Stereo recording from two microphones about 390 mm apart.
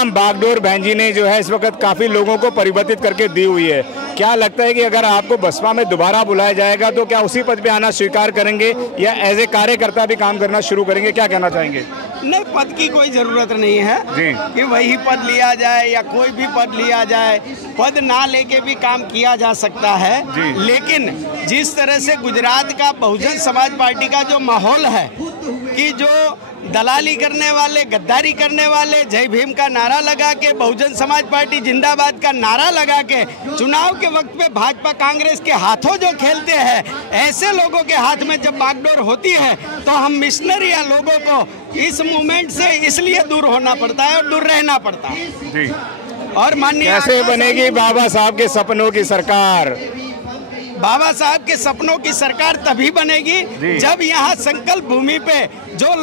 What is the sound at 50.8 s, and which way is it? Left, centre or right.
A man's voice, left.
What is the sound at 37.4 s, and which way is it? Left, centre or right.
A man's voice, left.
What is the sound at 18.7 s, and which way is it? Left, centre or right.
A man's voice, left.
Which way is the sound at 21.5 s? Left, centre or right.
Left.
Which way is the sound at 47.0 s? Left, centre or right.
Centre.